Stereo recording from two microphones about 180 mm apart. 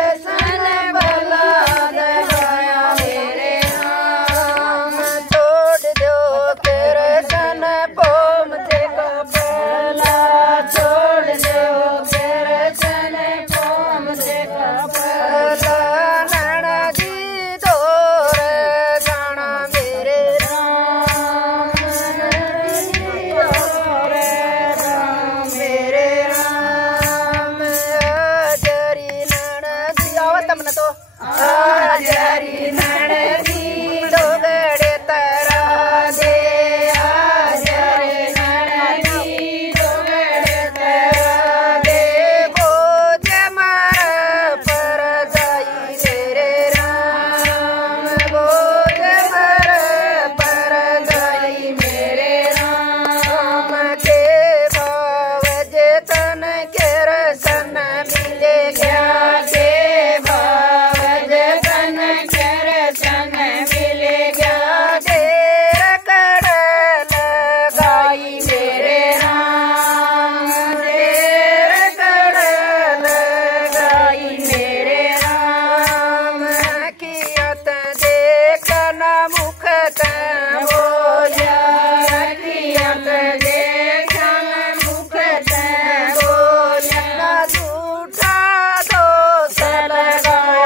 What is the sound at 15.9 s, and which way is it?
Music, 5° left (ahead or behind).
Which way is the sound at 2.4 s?
50° right (ahead or behind).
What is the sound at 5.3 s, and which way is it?
Music, centre (ahead or behind).